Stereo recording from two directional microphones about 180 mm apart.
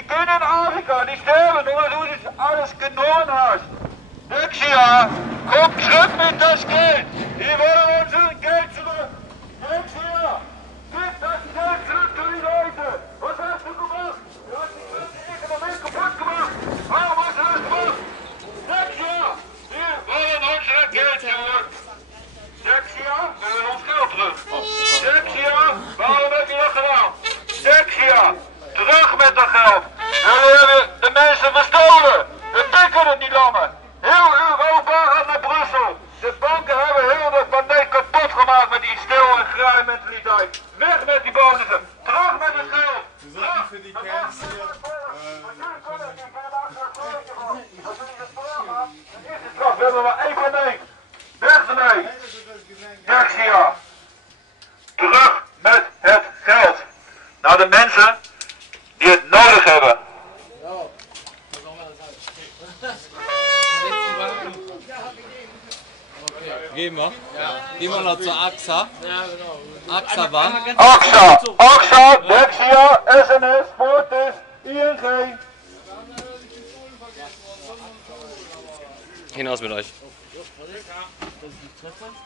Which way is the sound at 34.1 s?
5° left (ahead or behind).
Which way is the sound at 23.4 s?
35° right (ahead or behind).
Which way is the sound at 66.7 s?
40° left (ahead or behind).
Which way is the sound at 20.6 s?
40° right (ahead or behind).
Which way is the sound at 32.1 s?
30° left (ahead or behind).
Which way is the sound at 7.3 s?
55° left (ahead or behind).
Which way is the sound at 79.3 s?
Centre (ahead or behind).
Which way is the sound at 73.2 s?
15° right (ahead or behind).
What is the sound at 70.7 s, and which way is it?
Speech, 25° right (ahead or behind).